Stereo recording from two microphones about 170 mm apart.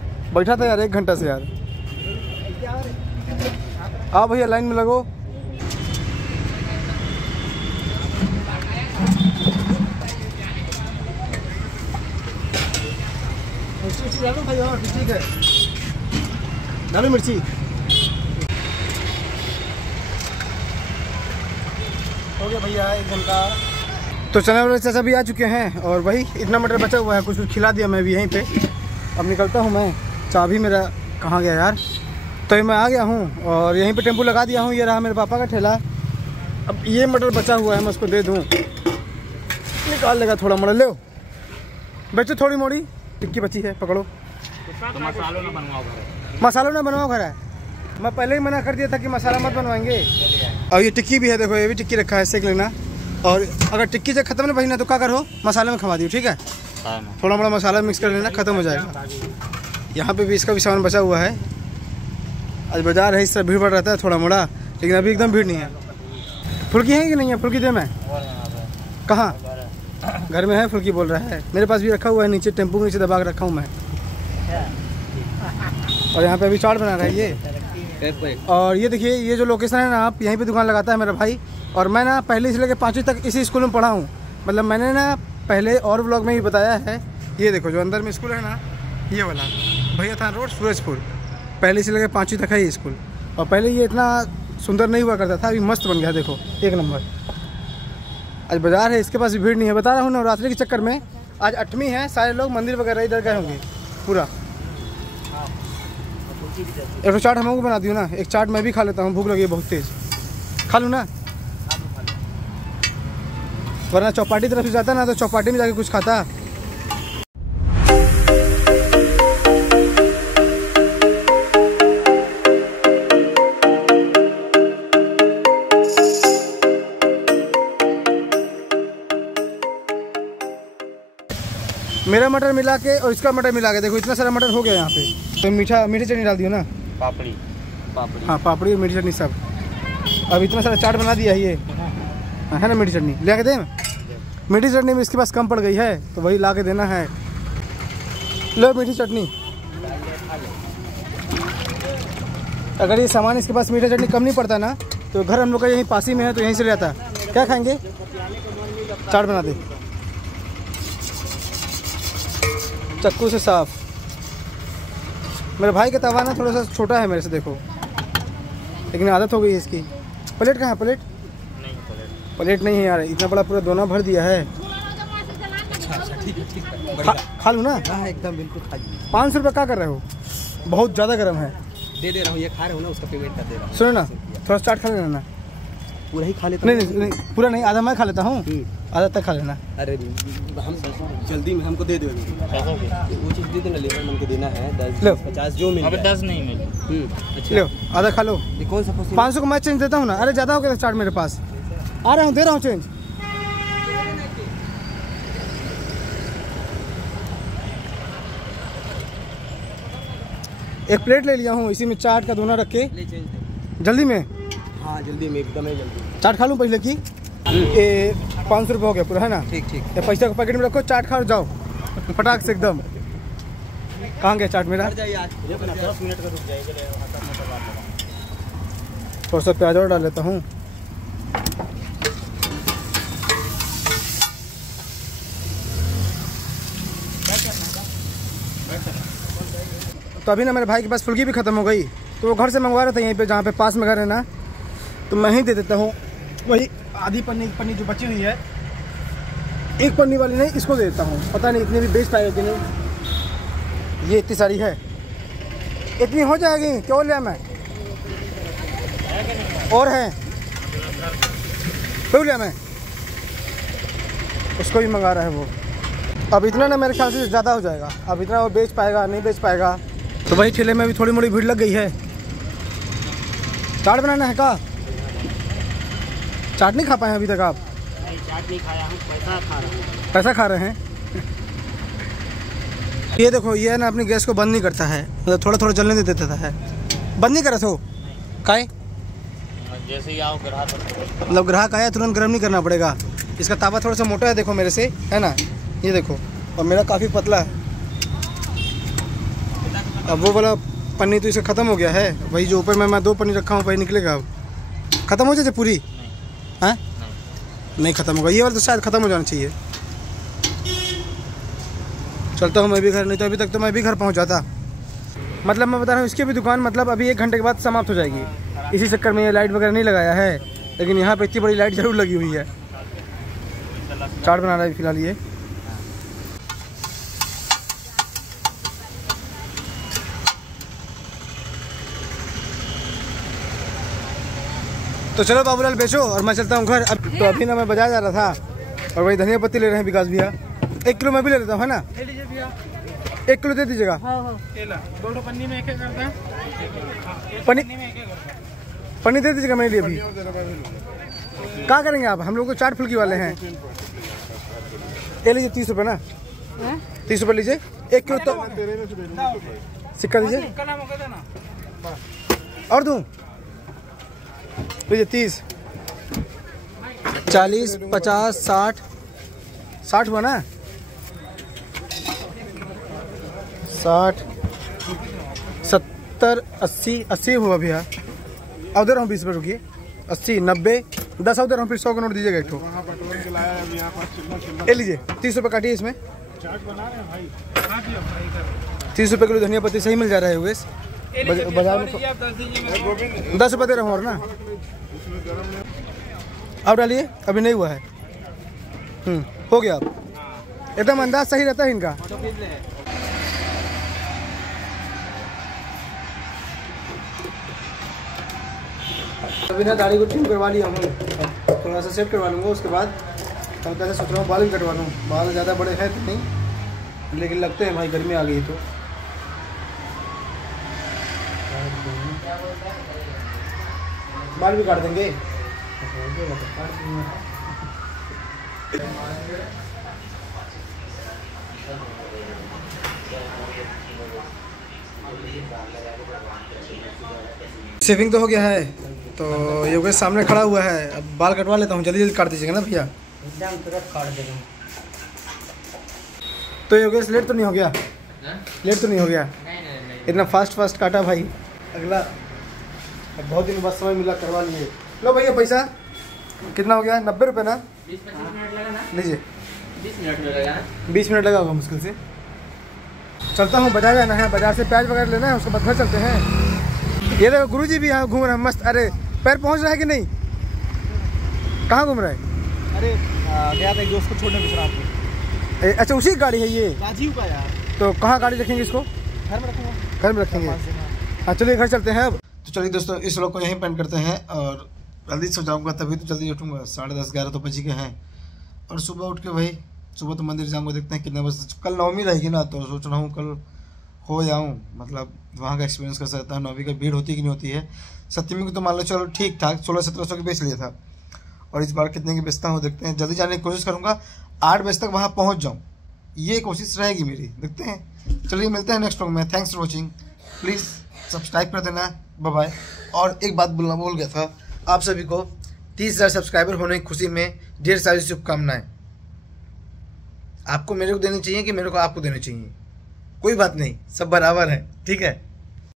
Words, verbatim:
बैठा था यार एक घंटा से यार। हाँ भैया लाइन में लगो। ठीक है डालो मिर्ची। हो गया भैया एक घंटा। तो चने वाले चाचा भी आ चुके हैं और वही इतना मटर बचा हुआ है, कुछ कुछ खिला दिया मैं भी यहीं पे। अब निकलता हूँ मैं। चाबी मेरा कहाँ गया यार। तो मैं आ गया हूँ और यहीं पे टेम्पू लगा दिया हूँ। ये रहा मेरे पापा का ठेला। अब ये मटर बचा हुआ है मैं उसको दे दूँ, निकाल लेगा थोड़ा मोड़ा। ले बेचो थोड़ी मोड़ी, टिक्की बची है पकड़ो। तो मसालो ना बनवाओ घर, मसालो ना बनवाओ घर है। मैं पहले ही मना कर दिया था कि मसाला मत बनवाएंगे। और ये टिक्की भी है, देखो ये भी टिक्की रखा है, सेक लेना। और अगर टिक्की जब खत्म ना बही ना तो क्या करो, मसाले में खवा दियो, ठीक है। थोड़ा मोड़ा मसाला मिक्स कर लेना, खत्म हो जाएगा। यहाँ पे भी इसका भी सामान बचा हुआ है। आज बाजार है, इस तरह भीड़ बढ़ रहता है थोड़ा मोड़ा, लेकिन अभी एकदम भीड़ नहीं है। फुल्की है कि नहीं है? फुल्की दे मैं। कहाँ? घर में है फुल्की बोल रहा है। मेरे पास भी रखा हुआ है नीचे, टेम्पू के नीचे दबा के रखा हूँ मैं। और यहाँ पे अभी चाट बना रहा है ये। और ये देखिए ये जो लोकेशन है ना, आप यहीं पे दुकान लगाता है मेरा भाई। और मैं ना पहले से लेकर पाँचवीं तक इसी स्कूल में पढ़ा हूँ। मतलब मैंने ना पहले और व्लॉग में भी बताया है। ये देखो जो अंदर में स्कूल है ना, ये वाला भैया था रोड सूरजपुर, पहले से लेकर पाँचवीं तक है ये स्कूल। और पहले ये इतना सुंदर नहीं हुआ करता था, अभी मस्त बन गया देखो, एक नंबर। आज बाजार है, इसके पास भी भीड़ नहीं है। बता रहा हूँ नवरात्रि के चक्कर में आज अठवीं है, सारे लोग मंदिर वगैरह इधर गए होंगे पूरा। एक तो चाट हम लोग को बना दियो ना, एक चाट मैं भी खा लेता हूँ, भूख लगी है बहुत तेज। खा लूँ ना, वरना चौपाटी तरफ से जाता ना तो चौपाटी में जाके कुछ खाता। मेरा मटर मिला के और इसका मटर मिला के देखो इतना सारा मटर हो गया यहाँ पे। तो मीठा मीठी चटनी डाल दियो ना, पापड़ी पापड़ी हाँ पापड़ी और मीठी चटनी सब। अब इतना सारा चाट बना दिया है ये, है ना। मीठी चटनी ले के दें, मीठी चटनी में इसके पास कम पड़ गई है तो वही ला के देना है। लो मीठी चटनी। अगर ये सामान इसके पास मीठा चटनी कम नहीं पड़ता ना तो घर हम लोग का यहीं पास ही में है तो यहीं से ले आता। क्या खाएंगे? चाट बना दे, चक्कू से साफ। मेरे भाई का तवा ना थोड़ा सा छोटा है मेरे से देखो, लेकिन आदत हो गई है इसकी। प्लेट कहाँ है? प्लेट नहीं, प्लेट प्लेट नहीं है यार, इतना बड़ा पूरा दोना भर दिया है। अच्छा अच्छा ठीक है ठीक है, खा, खा लूँ ना? हाँ एकदम बिल्कुल खा लीजिए। पाँच सौ रुपये क्या कर रहे हो? बहुत ज़्यादा गर्म है। दे दे रहा हूँ, ये खा रहे हो ना उसका पेमेंट कर दे रहा हूँ। सुनो ना थोड़ा चाट खा लेना ना। पूरा ही खा लेता? नहीं नहीं पूरा नहीं, आधा मैं खा लेता हूँ, आधा तक खा लेना। अरे हम जल्दी में हमको दे दो, वो चीज़ दे देना, लेबर हमको देना है दस पचास जो मिले। दस नहीं मिले। अच्छा लो आधा खा लो। ये कौन सा? पाँच सौ को मैं चेंज देता हूँ ना। अरे ज़्यादा हो गया चाट मेरे पास, आ रहा हूँ दे रहा हूँ चेंज। एक प्लेट ले लिया हूँ, इसी में चाट का दोना रख के जल्दी में। हाँ जल्दी में, एकदम है जल्दी। चाट खा लूँ पहले की। ये पाँच सौ रुपये हो गया पूरा, है ना? ठीक ठीक। ये पैसा को पैकेट में रखो, चाट खा जाओ फटाक से एकदम। कहाँ गया चाट मेरा? दस मिनट का रुक जाएगा। थोड़ा सा प्याज और डाल लेता हूँ। तो अभी ना मेरे भाई के पास फुल्की भी ख़त्म हो गई तो वो घर से मंगवा रहे थे यहीं पे, जहाँ पे पास में घर है ना, तो मैं ही दे देता हूँ। वही आधी पन्नी पन्नी जो बची हुई है, एक पन्नी वाली नहीं, इसको दे देता हूँ। पता नहीं इतनी भी बेच पाएगा कि नहीं। ये इतनी सारी है, इतनी हो जाएगी। क्यों लिया मैं? और है क्यों लिया मैं? उसको भी मंगा रहे हैं वो। अब इतना ना मेरे ख्याल से ज़्यादा हो जाएगा, अब इतना वो बेच पाएगा नहीं बेच पाएगा। तो भाई ठेले में भी थोड़ी मोड़ी भीड़ लग गई है। चाट बनाना है का? चाट नहीं खा पाए हैं अभी तक आप? नहीं, चाट नहीं खाया हूँ, पैसा खा रहा हूँ। पैसा खा रहे हैं? ये देखो, ये ना अपनी गैस को बंद नहीं करता है, मतलब थोड़ा थोड़ा जलने दे देता है। बंद नहीं करा तो काहे? जैसे ही आओ ग्राहक, मतलब ग्राहक आया तुरंत गर्म नहीं करना पड़ेगा। इसका तावा थोड़ा सा मोटा है, देखो मेरे से, है ना, ये देखो, और मेरा काफ़ी पतला है। अब वो वाला पन्नी तो इसे ख़त्म हो गया है, वही जो ऊपर में मैं दो पन्नी रखा हूँ वही निकलेगा। अब ख़त्म हो जाए पूरी? हैं? नहीं, नहीं ख़त्म होगा, ये वाला तो शायद ख़त्म हो जाना चाहिए। चलता हूँ मैं भी घर, नहीं तो अभी तक तो मैं भी घर पहुँच जाता। मतलब मैं बता रहा हूँ, इसकी भी दुकान मतलब अभी एक घंटे के बाद समाप्त हो जाएगी। इसी चक्कर में ये लाइट वगैरह नहीं लगाया है, लेकिन यहाँ पे इतनी बड़ी लाइट ज़रूर लगी हुई है। चाट बना रहा है फिलहाल ये। तो चलो बाबूलाल बेचो और मैं चलता हूँ घर। अब तो अभी ना मैं बाजार जा रहा था और वही धनिया पत्ती ले रहे हैं विकास भैया। एक किलो मैं भी ले लेता हूँ, है ना? ले लीजिए भैया, एक किलो दे दीजिएगा। हाँ हाँ, दोनों पन्नी में एक एक करता है। पन्नी पन्नी दे दीजिएगा मेरे लिए अभी। क्या करेंगे आप? हम लोग तो चाट फुल्की वाले हैं। ये लीजिए तीस रुपये ना, तीस रुपये लीजिए। एक किलो तो सिक्का लीजिए और दूँ, लीजिए तीस, चालीस, पचास, साठ, साठ हुआ ना, साठ, सत्तर, अस्सी, अस्सी हुआ भैया। और दे रहा हूँ बीस रुपये, रुकिए, अस्सी, नब्बे, दस और दे रहा हूँ, फिर सौ का नोट दीजिएगा एक ठो। ये लीजिए तीस रुपये काटिए इसमें। तीस रुपये किलो धनिया पत्ती सही मिल जा रहा है योगेश बाजार में। दस रुपये दे रहा हूँ और ना, अब डालिए, अभी नहीं हुआ है। हम्म हो गया। अब एकदम अंदाज सही रहता है इनका। अभी ना दाढ़ी को ट्रिम करवा लिया हूँ, थोड़ा सा सेट करवा लूँगा। उसके बाद अब कैसे सोच रहा हूँ बाल भी कटवा लूँ। बाल ज़्यादा बड़े हैं तो नहीं, लेकिन लगते हैं भाई, गर्मी आ गई तो। बाल भी काट देंगे। शेविंग तो हो गया है, तो योगेश सामने खड़ा हुआ है। अब बाल कटवा लेता हूँ, जल्दी जल्दी काट दीजिएगा ना भैया। एकदम तुरंत काट देगा। तो योगेश लेट तो नहीं हो गया? लेट तो नहीं हो गया? नहीं नहीं नहीं, इतना फास्ट फास्ट काटा भाई। अगला अब बहुत दिन बाद समय मिला, करवा लिए। लो भैया पैसा कितना हो गया? नब्बे रुपये ना? बीस पच्चीस मिनट लगा ना? लीजिए बीस मिनट लगा, बीस मिनट लगा होगा मुश्किल से। चलता हूँ, बाजार जाना है, बाजार से प्याज वगैरह लेना है, उसके बाद घर चलते हैं। ये देखो गुरुजी भी यहाँ घूम रहे हैं मस्त। अरे पैर पहुँच रहा है कि नहीं? कहाँ घूम रहा है? अरे गया था एक दोस्त को छोड़ने गुजरात में। अच्छा उसी की गाड़ी है ये? राजीव का यार। तो कहाँ गाड़ी रखेंगे इसको? घर में रखेंगे। घर में रखेंगे, हाँ चलिए घर चलते हैं। अब तो चलिए दोस्तों, इस व्लॉग को यहीं पेंड करते हैं और जल्दी सो जाऊँगा, तभी तो जल्दी उठूँगा। साढ़े दस ग्यारह तो बज गए हैं और सुबह उठ के वही सुबह तो मंदिर जाऊँगा, देखते हैं कितने बजे। कल नवमी रहेगी ना, तो सोच रहा हूँ कल हो जाऊँ, मतलब वहाँ का एक्सपीरियंस कर सकता है। नौवीं का भीड़ होती कि नहीं होती है। सप्तमी को तो मान लो चलो ठीक ठाक सोलह सत्रह सौ की बेच लिया था, और इस बार कितने की बेचता हूँ देखते हैं। जल्दी जाने की कोशिश करूँगा, आठ बजे तक वहाँ पहुँच जाऊँ, ये कोशिश रहेगी मेरी, देखते हैं। चलिए मिलते हैं नेक्स्ट व्लॉग में। Thanks for watching, please subscribe कर देना, बाय बाय। और एक बात बोलना भूल गया था, आप सभी को तीस हज़ार सब्सक्राइबर होने की खुशी में ढेर सारी शुभकामनाएं। आपको मेरे को देनी चाहिए कि मेरे को आपको देनी चाहिए, कोई बात नहीं, सब बराबर है, ठीक है।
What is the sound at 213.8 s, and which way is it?
Speech, 5° left (ahead or behind).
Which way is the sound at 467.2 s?
5° right (ahead or behind).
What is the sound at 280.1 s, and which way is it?
Speech, 10° left (ahead or behind).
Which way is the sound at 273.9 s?
20° left (ahead or behind).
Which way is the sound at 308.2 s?
15° left (ahead or behind).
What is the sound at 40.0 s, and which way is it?
Speech, 10° left (ahead or behind).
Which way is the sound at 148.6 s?
5° right (ahead or behind).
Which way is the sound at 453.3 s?
10° left (ahead or behind).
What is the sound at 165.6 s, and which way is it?
Speech, centre (ahead or behind).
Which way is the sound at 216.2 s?
25° left (ahead or behind).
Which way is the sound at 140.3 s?
5° left (ahead or behind).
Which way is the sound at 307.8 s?
25° left (ahead or behind).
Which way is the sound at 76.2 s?
15° right (ahead or behind).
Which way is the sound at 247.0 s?
25° left (ahead or behind).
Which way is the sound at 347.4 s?
5° left (ahead or behind).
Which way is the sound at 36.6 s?
5° left (ahead or behind).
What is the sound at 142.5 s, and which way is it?
Speech, 10° left (ahead or behind).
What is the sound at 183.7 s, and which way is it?
Speech, 25° left (ahead or behind).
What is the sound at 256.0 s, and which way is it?
Speech, 5° right (ahead or behind).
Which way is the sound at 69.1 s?
Centre (ahead or behind).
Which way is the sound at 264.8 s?
10° left (ahead or behind).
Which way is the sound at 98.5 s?
Centre (ahead or behind).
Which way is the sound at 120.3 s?
Centre (ahead or behind).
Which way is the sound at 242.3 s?
15° left (ahead or behind).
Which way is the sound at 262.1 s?
5° left (ahead or behind).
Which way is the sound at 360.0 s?
15° left (ahead or behind).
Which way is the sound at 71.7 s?
5° right (ahead or behind).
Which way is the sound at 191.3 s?
25° left (ahead or behind).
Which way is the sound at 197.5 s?
Centre (ahead or behind).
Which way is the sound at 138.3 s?
10° left (ahead or behind).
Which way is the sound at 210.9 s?
15° left (ahead or behind).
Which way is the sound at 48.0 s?
10° left (ahead or behind).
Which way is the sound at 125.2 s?
Centre (ahead or behind).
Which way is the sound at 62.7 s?
15° left (ahead or behind).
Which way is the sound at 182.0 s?
60° left (ahead or behind).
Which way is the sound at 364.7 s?
10° left (ahead or behind).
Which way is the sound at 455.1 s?
20° left (ahead or behind).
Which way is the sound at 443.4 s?
15° right (ahead or behind).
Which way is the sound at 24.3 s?
Centre (ahead or behind).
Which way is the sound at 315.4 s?
Centre (ahead or behind).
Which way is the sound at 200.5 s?
10° left (ahead or behind).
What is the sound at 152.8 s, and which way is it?
Speech, 10° left (ahead or behind).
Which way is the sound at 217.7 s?
10° left (ahead or behind).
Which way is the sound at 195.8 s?
50° left (ahead or behind).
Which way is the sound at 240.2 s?
5° left (ahead or behind).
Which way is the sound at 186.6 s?
5° right (ahead or behind).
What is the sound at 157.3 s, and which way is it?
Speech, 15° right (ahead or behind).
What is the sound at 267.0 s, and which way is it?
Speech, 5° right (ahead or behind).